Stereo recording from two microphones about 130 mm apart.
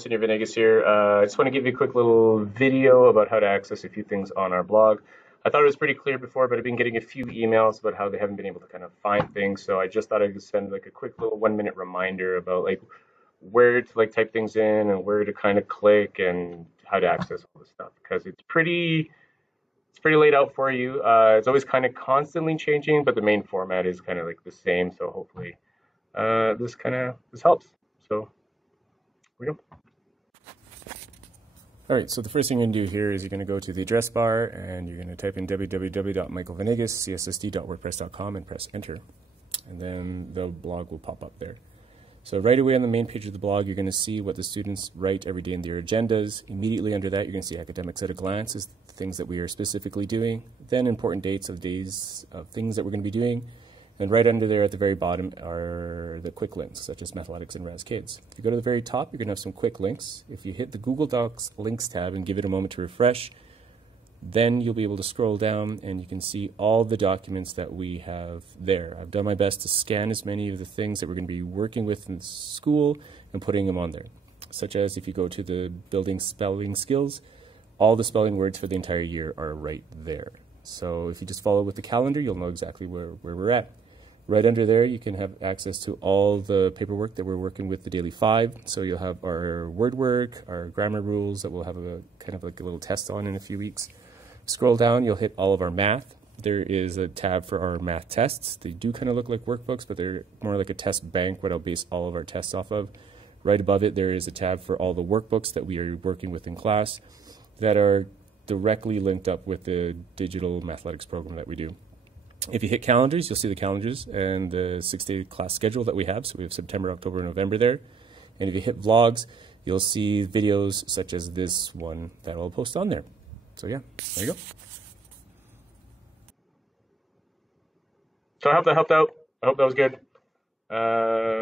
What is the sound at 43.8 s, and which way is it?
Speech, 35° right (ahead or behind).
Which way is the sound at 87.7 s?
35° right (ahead or behind).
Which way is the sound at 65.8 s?
45° right (ahead or behind).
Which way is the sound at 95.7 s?
45° right (ahead or behind).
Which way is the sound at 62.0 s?
40° right (ahead or behind).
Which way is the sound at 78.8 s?
35° right (ahead or behind).